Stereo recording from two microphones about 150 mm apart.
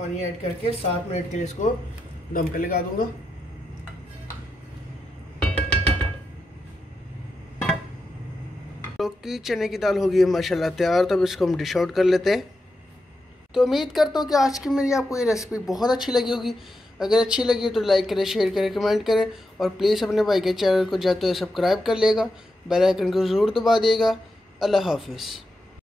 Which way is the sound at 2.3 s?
60° left (ahead or behind).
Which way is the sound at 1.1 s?
50° left (ahead or behind).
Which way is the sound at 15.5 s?
5° right (ahead or behind).